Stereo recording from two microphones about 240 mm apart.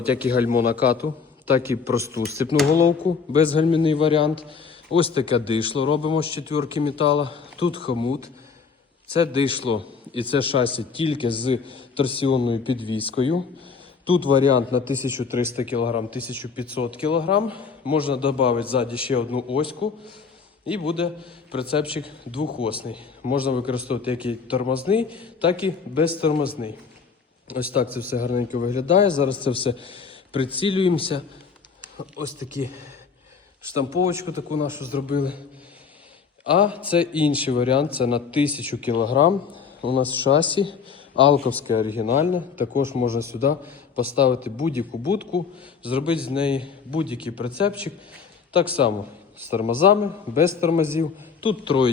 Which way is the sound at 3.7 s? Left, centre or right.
Left.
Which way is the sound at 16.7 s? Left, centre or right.
Left.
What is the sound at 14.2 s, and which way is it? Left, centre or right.
A man's voice, centre.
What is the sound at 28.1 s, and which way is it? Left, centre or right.
A man's voice, left.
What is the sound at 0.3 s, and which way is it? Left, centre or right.
A man's voice, left.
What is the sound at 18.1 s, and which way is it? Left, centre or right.
A man's voice, left.